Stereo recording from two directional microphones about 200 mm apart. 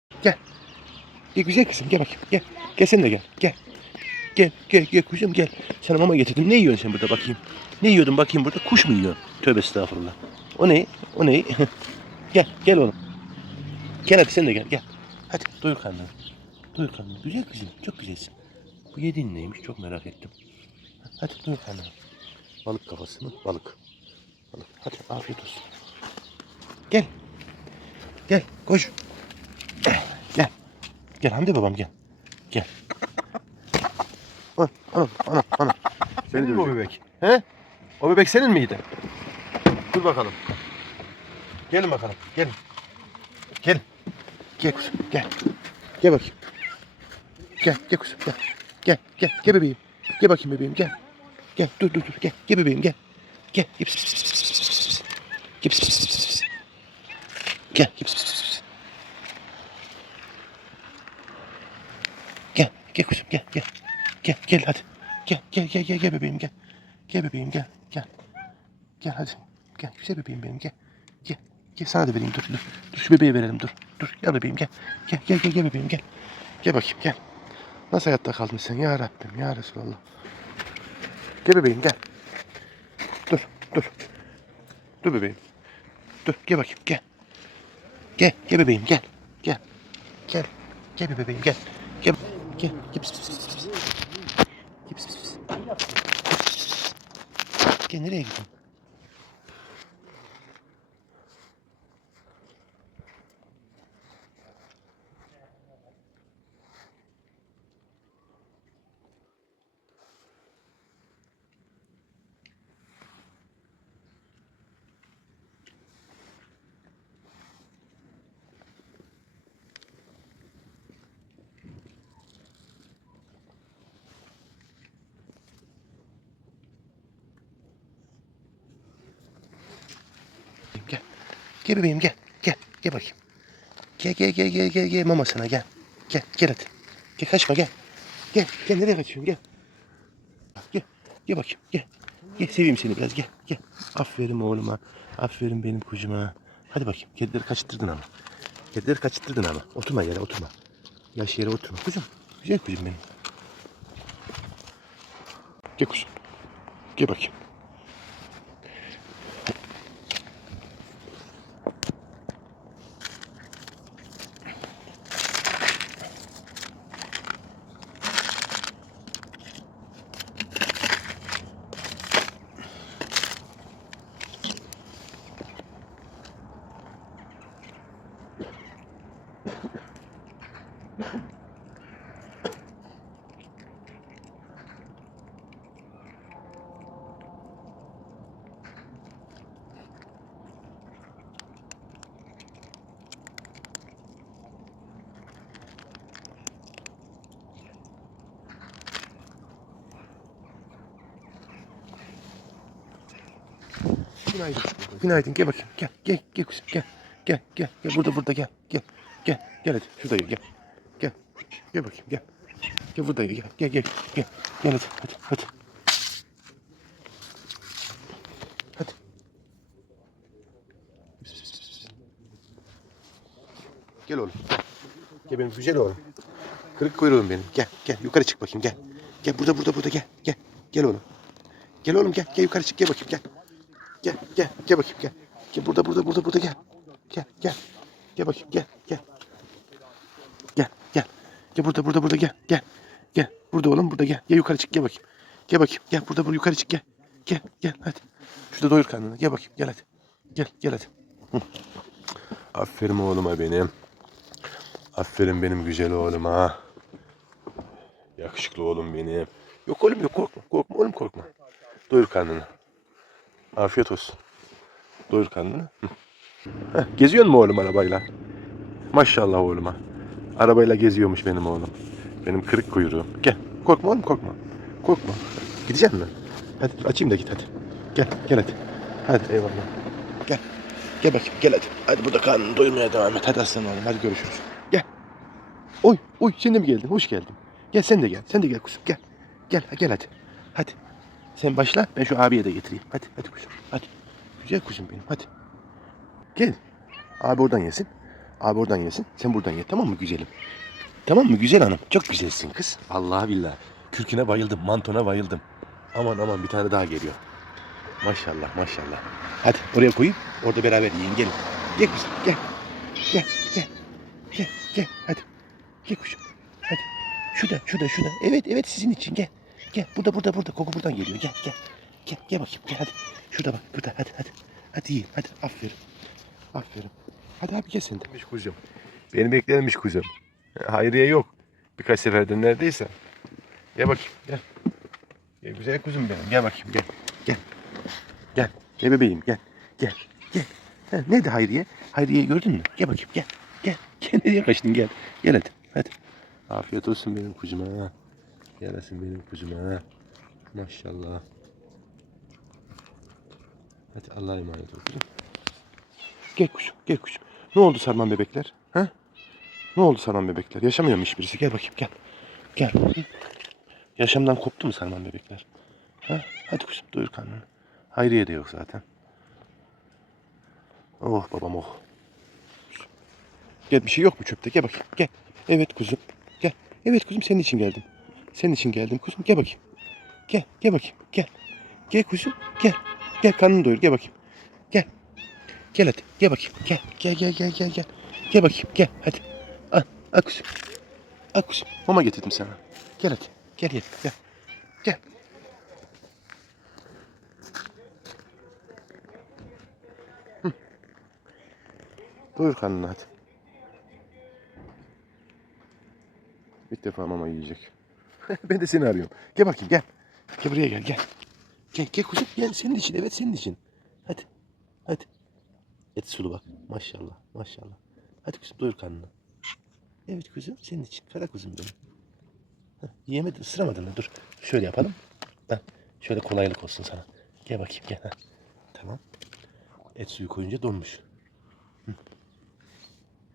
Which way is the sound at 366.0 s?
35° right (ahead or behind).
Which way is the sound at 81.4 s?
15° right (ahead or behind).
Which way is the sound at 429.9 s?
30° right (ahead or behind).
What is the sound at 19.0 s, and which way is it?
Speech, 5° left (ahead or behind).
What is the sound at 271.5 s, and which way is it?
Speech, centre (ahead or behind).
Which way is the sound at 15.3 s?
25° right (ahead or behind).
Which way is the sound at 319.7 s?
40° right (ahead or behind).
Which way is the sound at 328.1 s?
15° right (ahead or behind).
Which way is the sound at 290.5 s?
30° right (ahead or behind).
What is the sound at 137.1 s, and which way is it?
Speech, 30° right (ahead or behind).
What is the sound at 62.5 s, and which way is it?
Speech, 45° right (ahead or behind).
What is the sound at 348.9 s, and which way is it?
Speech, 40° right (ahead or behind).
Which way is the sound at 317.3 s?
45° right (ahead or behind).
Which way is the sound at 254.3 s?
10° right (ahead or behind).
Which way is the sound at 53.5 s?
40° right (ahead or behind).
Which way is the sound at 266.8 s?
20° right (ahead or behind).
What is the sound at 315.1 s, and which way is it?
Speech, 45° right (ahead or behind).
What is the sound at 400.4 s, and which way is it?
Speech, 25° right (ahead or behind).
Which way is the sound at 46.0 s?
25° right (ahead or behind).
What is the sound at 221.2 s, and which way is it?
Owl, 20° right (ahead or behind).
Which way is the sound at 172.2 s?
50° right (ahead or behind).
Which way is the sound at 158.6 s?
40° right (ahead or behind).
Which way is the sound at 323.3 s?
45° right (ahead or behind).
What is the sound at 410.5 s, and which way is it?
Speech, 30° right (ahead or behind).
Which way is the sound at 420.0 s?
30° right (ahead or behind).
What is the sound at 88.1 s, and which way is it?
Speech, 45° right (ahead or behind).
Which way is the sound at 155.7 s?
30° right (ahead or behind).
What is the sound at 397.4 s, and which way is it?
Walk, 60° left (ahead or behind).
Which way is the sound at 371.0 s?
15° right (ahead or behind).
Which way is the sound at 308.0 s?
40° right (ahead or behind).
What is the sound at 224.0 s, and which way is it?
Speech, 5° right (ahead or behind).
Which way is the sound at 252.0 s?
10° right (ahead or behind).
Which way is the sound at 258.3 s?
Centre (ahead or behind).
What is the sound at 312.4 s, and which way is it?
Cat, 15° left (ahead or behind).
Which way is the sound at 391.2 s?
35° right (ahead or behind).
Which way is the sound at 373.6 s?
40° right (ahead or behind).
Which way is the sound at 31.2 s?
30° right (ahead or behind).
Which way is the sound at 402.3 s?
15° right (ahead or behind).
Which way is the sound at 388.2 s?
45° right (ahead or behind).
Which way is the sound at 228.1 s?
5° right (ahead or behind).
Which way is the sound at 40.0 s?
10° right (ahead or behind).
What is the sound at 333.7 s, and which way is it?
Speech, centre (ahead or behind).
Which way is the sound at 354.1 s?
30° right (ahead or behind).